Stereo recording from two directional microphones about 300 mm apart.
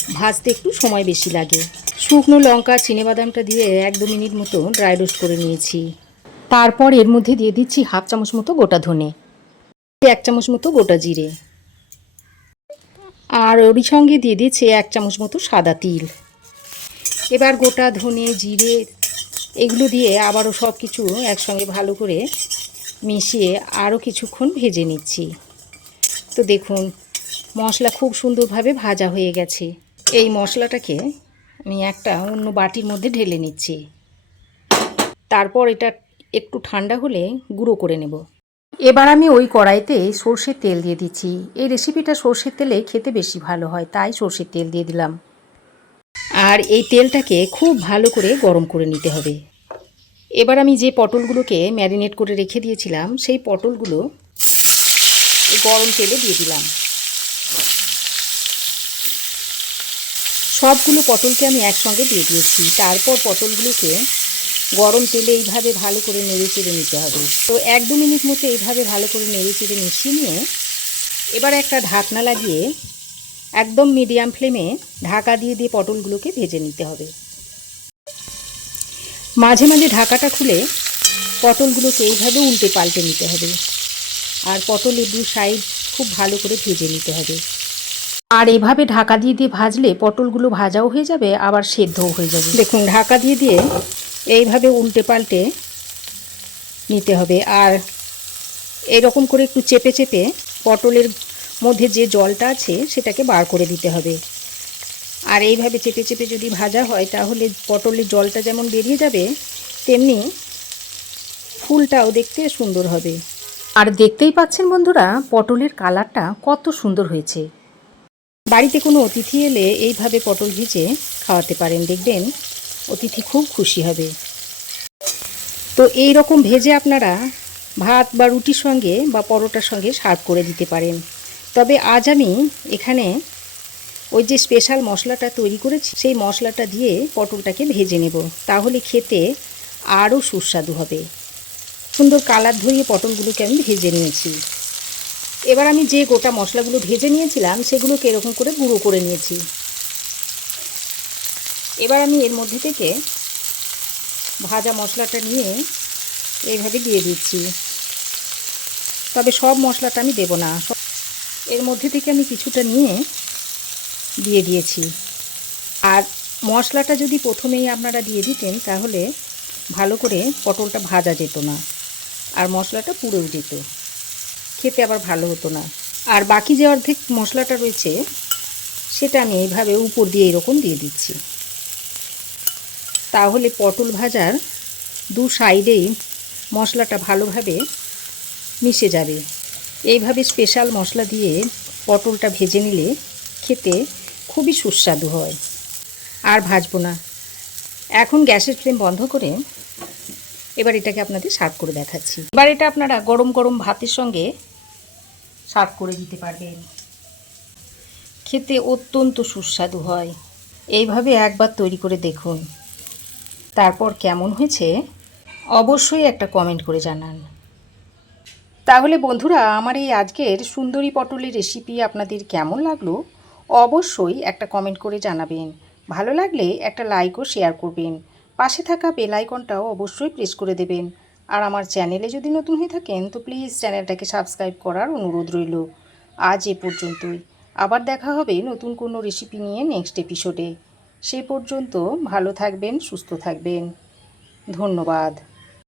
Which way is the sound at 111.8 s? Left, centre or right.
Left.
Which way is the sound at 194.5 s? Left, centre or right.
Left.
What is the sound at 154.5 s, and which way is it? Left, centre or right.
Speech, left.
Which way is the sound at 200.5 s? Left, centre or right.
Left.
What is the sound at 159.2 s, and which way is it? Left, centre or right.
Frying, left.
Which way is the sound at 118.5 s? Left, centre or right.
Left.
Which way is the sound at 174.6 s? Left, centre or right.
Left.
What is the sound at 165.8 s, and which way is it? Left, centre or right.
Frying, left.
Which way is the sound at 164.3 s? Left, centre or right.
Left.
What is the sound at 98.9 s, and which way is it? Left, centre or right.
Speech, left.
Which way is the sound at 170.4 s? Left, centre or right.
Left.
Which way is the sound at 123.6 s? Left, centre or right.
Left.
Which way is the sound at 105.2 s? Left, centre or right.
Left.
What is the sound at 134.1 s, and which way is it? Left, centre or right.
Speech, left.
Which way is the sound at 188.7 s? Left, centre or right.
Left.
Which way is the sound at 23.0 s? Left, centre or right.
Left.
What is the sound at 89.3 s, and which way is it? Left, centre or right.
A woman's voice, centre.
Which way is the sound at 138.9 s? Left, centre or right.
Left.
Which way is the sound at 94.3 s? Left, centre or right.
Left.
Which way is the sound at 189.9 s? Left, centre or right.
Left.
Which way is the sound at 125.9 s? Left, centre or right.
Left.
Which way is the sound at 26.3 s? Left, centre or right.
Left.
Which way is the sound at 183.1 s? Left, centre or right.
Left.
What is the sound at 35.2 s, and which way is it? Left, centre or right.
Speech, left.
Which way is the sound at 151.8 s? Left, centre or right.
Left.